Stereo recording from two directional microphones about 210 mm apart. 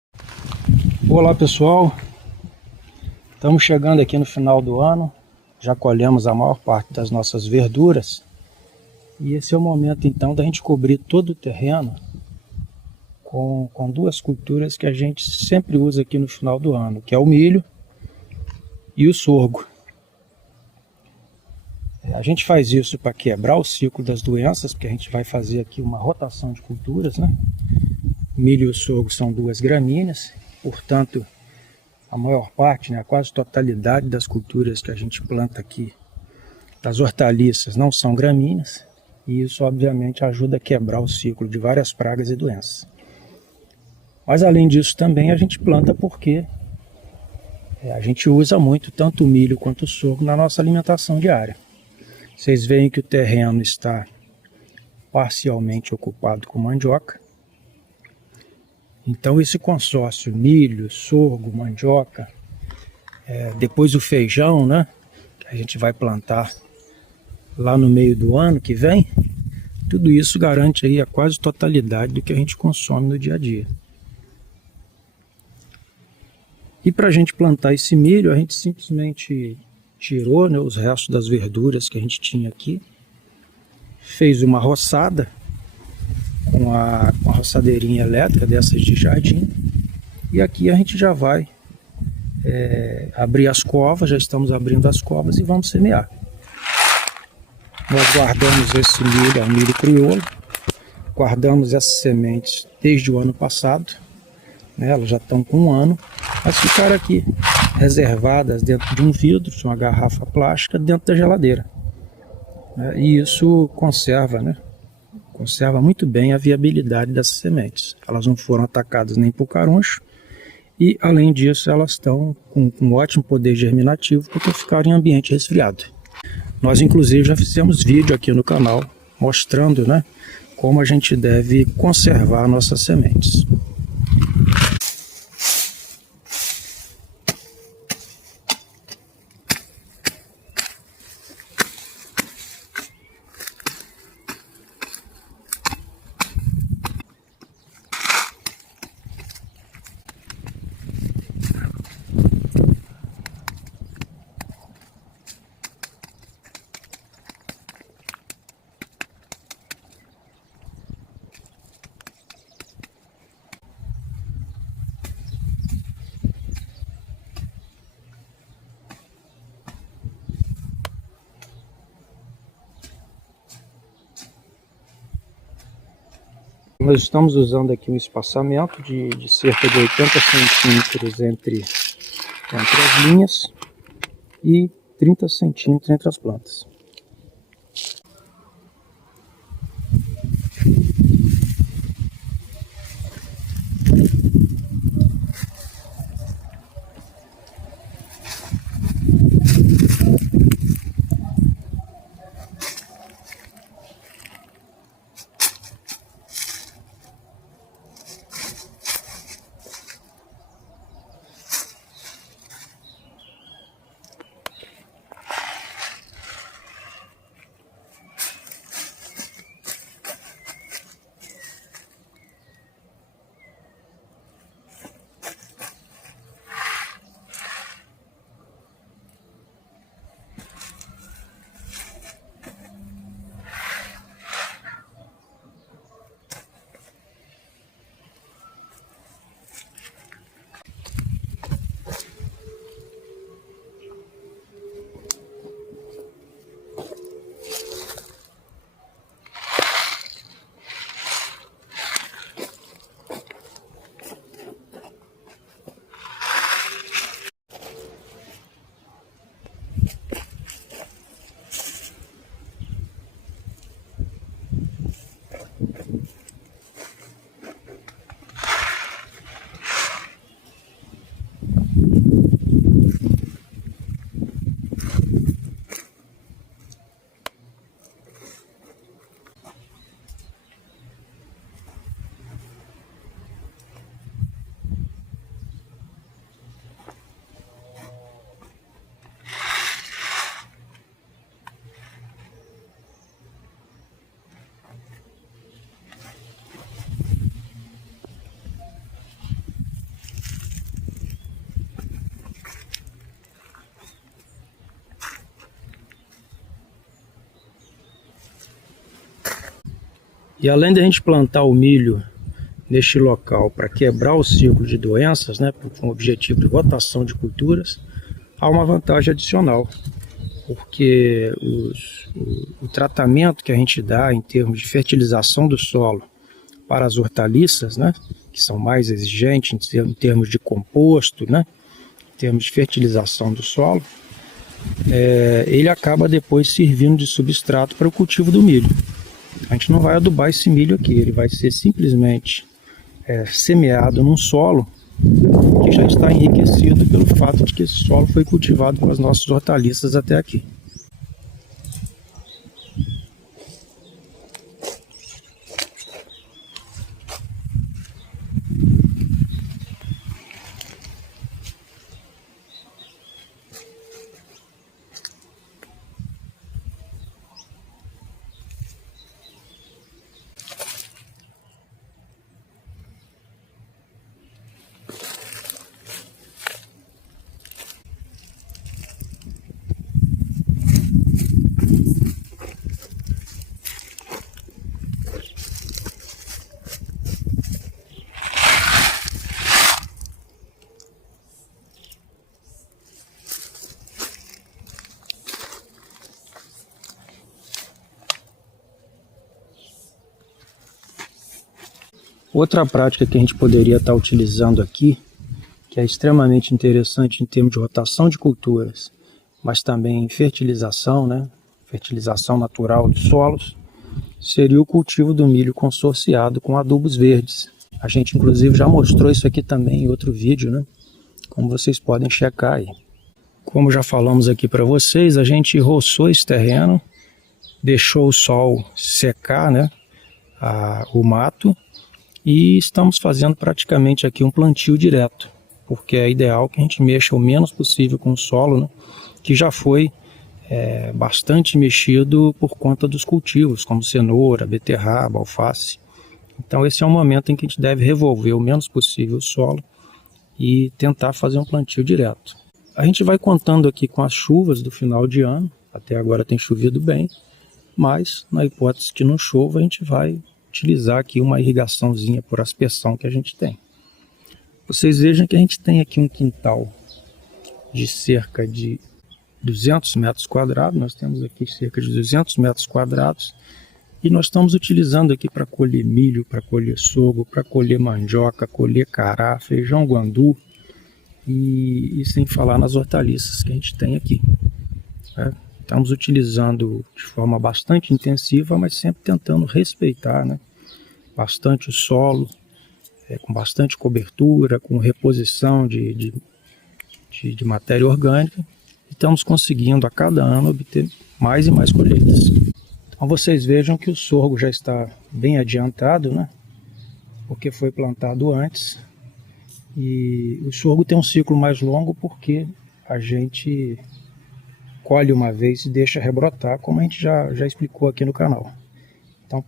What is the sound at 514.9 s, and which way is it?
Speech, 45° left (ahead or behind).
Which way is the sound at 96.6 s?
10° right (ahead or behind).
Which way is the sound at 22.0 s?
35° right (ahead or behind).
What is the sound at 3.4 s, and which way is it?
Speech, 30° right (ahead or behind).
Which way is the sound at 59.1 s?
40° right (ahead or behind).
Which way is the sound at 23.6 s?
35° right (ahead or behind).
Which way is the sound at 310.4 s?
40° left (ahead or behind).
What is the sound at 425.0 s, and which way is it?
Speech, 40° left (ahead or behind).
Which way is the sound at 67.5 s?
30° right (ahead or behind).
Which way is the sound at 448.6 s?
30° left (ahead or behind).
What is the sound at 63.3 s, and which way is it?
Speech, 35° right (ahead or behind).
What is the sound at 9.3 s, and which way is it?
Speech, 35° right (ahead or behind).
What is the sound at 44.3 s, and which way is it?
Speech, 40° right (ahead or behind).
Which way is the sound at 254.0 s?
15° left (ahead or behind).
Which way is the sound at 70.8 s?
40° right (ahead or behind).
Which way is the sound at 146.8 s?
Centre (ahead or behind).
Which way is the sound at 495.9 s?
45° left (ahead or behind).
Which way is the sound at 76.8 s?
45° right (ahead or behind).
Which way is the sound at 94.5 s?
40° right (ahead or behind).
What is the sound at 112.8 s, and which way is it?
Speech, 45° right (ahead or behind).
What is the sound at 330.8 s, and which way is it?
Speech, 35° left (ahead or behind).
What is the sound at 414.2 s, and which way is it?
Speech, 20° left (ahead or behind).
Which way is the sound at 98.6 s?
Centre (ahead or behind).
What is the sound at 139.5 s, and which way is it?
Chop, 5° right (ahead or behind).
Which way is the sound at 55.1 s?
40° right (ahead or behind).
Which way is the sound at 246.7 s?
10° right (ahead or behind).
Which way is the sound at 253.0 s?
Centre (ahead or behind).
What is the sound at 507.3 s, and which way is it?
Speech, 45° left (ahead or behind).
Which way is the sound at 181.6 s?
5° right (ahead or behind).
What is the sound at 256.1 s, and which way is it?
Crushing, 20° left (ahead or behind).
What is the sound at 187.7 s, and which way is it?
Crunch, 10° right (ahead or behind).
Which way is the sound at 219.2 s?
10° right (ahead or behind).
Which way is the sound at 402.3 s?
20° left (ahead or behind).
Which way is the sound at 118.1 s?
35° right (ahead or behind).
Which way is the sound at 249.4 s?
10° right (ahead or behind).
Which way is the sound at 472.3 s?
40° left (ahead or behind).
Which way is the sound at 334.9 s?
40° left (ahead or behind).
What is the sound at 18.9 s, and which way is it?
Speech, 30° right (ahead or behind).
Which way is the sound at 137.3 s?
10° right (ahead or behind).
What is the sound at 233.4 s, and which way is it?
Rub, 5° right (ahead or behind).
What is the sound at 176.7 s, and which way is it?
Speech, 15° right (ahead or behind).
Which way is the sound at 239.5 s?
Centre (ahead or behind).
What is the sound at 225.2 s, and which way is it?
Wood, centre (ahead or behind).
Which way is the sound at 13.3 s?
35° right (ahead or behind).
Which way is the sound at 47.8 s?
45° right (ahead or behind).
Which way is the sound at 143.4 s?
10° right (ahead or behind).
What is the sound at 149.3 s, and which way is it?
Horse, 15° right (ahead or behind).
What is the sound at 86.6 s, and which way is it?
Speech, 45° right (ahead or behind).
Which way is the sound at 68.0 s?
45° right (ahead or behind).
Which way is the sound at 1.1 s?
30° right (ahead or behind).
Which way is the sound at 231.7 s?
Centre (ahead or behind).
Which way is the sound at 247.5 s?
15° right (ahead or behind).